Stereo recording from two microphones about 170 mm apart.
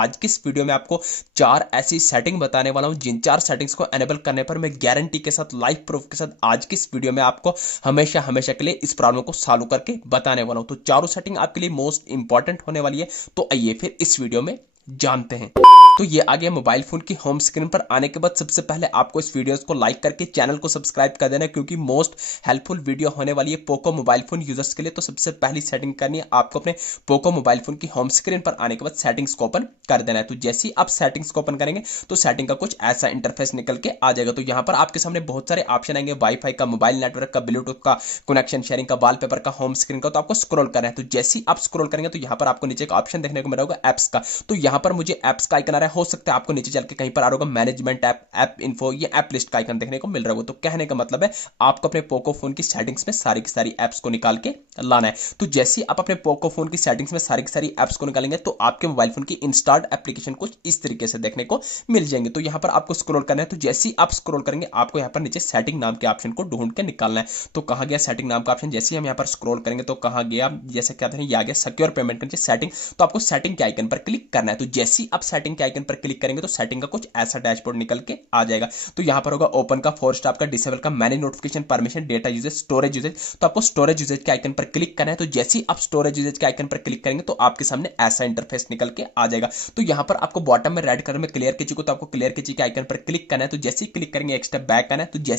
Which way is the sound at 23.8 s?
30° left (ahead or behind).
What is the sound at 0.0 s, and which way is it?
Speech, 30° left (ahead or behind).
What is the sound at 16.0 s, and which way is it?
Speech, 30° left (ahead or behind).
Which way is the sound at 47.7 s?
25° left (ahead or behind).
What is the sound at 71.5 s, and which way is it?
Speech, 25° left (ahead or behind).